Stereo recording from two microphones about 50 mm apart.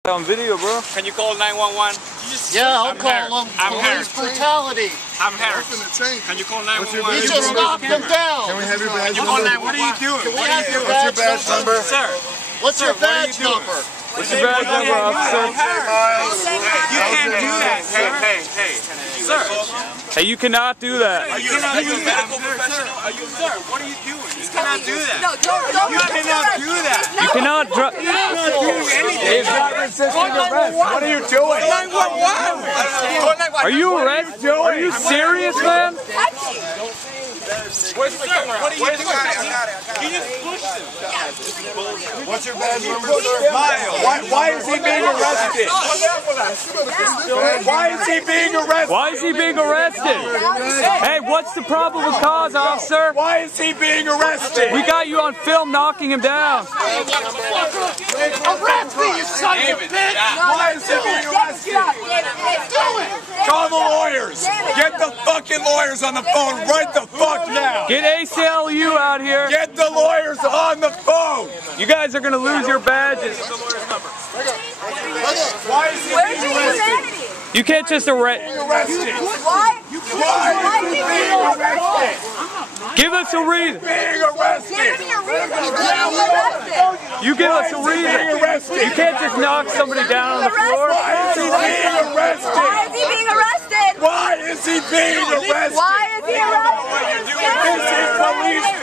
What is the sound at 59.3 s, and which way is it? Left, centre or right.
A man's voice, centre.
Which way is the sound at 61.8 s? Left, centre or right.
Left.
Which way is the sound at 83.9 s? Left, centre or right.
Left.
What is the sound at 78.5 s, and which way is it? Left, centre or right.
A man's voice, left.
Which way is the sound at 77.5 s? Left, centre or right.
Centre.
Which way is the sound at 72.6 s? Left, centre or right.
Centre.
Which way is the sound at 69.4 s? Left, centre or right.
Centre.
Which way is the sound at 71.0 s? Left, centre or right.
Left.